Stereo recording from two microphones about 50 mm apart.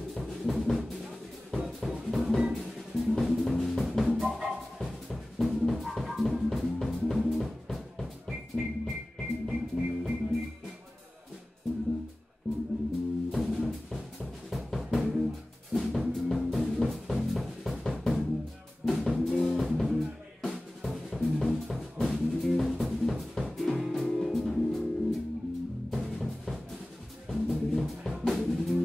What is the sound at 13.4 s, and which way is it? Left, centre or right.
Music, centre.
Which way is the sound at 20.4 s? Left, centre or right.
Centre.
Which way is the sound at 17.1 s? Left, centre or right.
Centre.